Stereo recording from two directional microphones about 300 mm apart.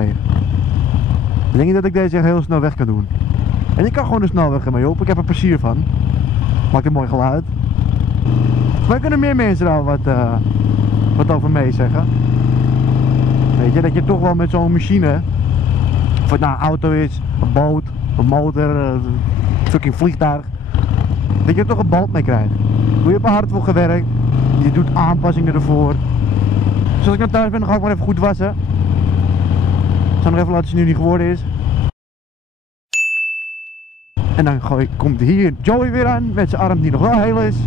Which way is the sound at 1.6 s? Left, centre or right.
Centre.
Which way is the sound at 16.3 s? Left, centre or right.
Centre.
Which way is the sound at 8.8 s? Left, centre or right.
Centre.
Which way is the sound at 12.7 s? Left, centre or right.
Centre.